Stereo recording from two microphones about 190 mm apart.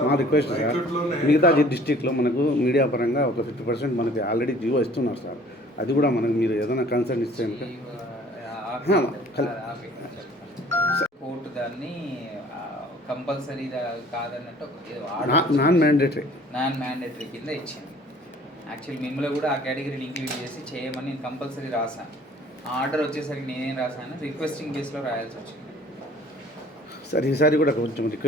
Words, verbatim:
నా request sir, మిగతా డిస్ట్రిక్ట్లో మనకు మీడియా పరంగా ఒక ఫిఫ్టీ పర్సెంట్ మనకి ఆల్రెడీ జియో ఇస్తున్నారు సార్. అది కూడా మనకు మీరు ఏదైనా కన్సర్న్ ఇస్తే కోర్టు దాన్ని compulsory కాదన్నట్టు non mandatory non mandatory కింద ఇచ్చింది. యాక్చువల్ మిమ్మల్ని కూడా ఆ కేటగిరీని ఇంక్లూడ్ చేసి చేయమని నేను కంపల్సరీ రాశాను. ఆర్డర్ వచ్చేసరికి నేనేం రాశాను, రిక్వెస్టింగ్ బేస్లో రాయాల్సి వచ్చింది సార్. ఈసారి కూడా కొంచెం రిక్వెస్ట్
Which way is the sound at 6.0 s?
60° left (ahead or behind).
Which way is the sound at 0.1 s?
60° left (ahead or behind).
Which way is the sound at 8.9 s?
60° left (ahead or behind).